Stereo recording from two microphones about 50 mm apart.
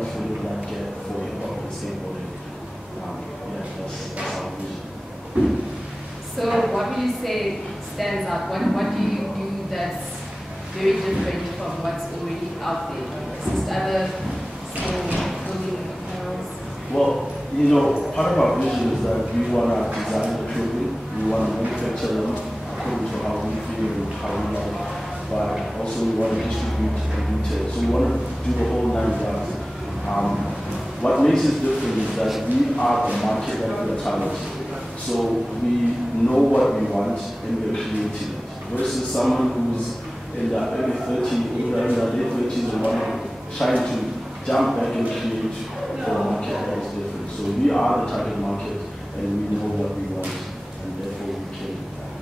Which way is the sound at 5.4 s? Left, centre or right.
Right.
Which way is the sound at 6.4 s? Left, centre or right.
Centre.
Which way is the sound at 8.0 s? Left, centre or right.
Centre.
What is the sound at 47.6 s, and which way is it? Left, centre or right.
A man's voice, centre.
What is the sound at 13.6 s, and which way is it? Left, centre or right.
A woman's voice, centre.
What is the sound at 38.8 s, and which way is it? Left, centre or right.
A man's voice, centre.